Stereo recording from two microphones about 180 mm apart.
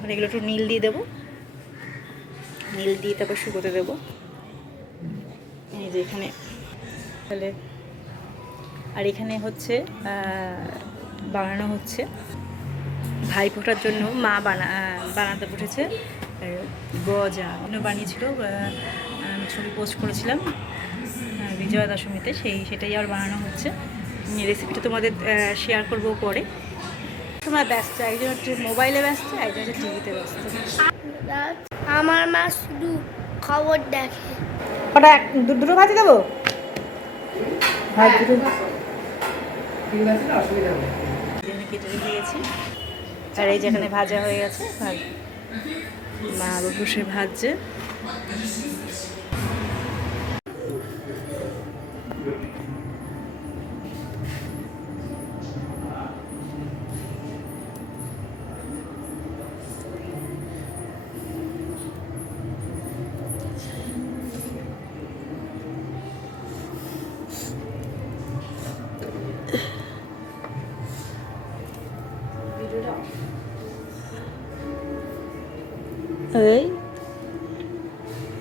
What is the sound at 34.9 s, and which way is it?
A woman's voice, 15° left (ahead or behind).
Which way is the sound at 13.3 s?
5° right (ahead or behind).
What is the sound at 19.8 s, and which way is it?
Speech, centre (ahead or behind).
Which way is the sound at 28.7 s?
Centre (ahead or behind).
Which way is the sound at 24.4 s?
5° right (ahead or behind).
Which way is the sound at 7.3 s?
Centre (ahead or behind).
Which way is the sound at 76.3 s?
25° left (ahead or behind).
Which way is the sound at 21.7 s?
Centre (ahead or behind).